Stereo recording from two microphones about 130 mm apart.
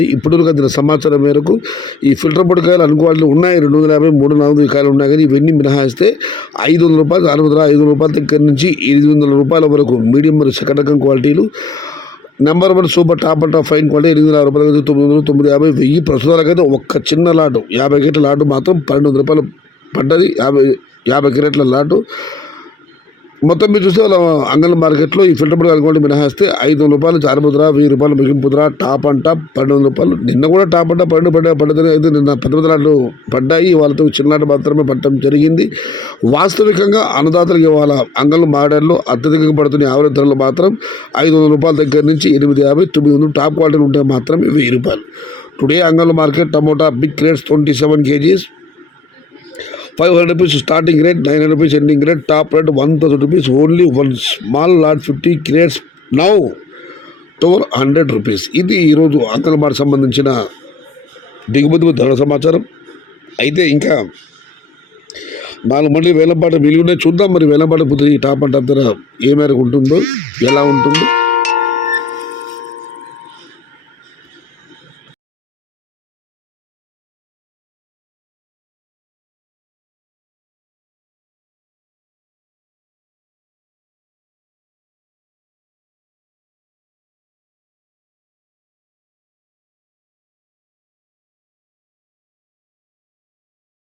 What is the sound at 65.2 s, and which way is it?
A man's voice, 75° left (ahead or behind).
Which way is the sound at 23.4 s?
25° left (ahead or behind).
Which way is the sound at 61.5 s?
70° left (ahead or behind).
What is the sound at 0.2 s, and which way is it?
A man's voice, 35° left (ahead or behind).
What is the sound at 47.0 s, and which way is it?
A man's voice, 40° left (ahead or behind).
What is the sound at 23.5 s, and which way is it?
A man's voice, 30° left (ahead or behind).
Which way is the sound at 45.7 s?
35° left (ahead or behind).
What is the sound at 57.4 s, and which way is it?
A man's voice, 45° left (ahead or behind).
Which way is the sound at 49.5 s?
55° left (ahead or behind).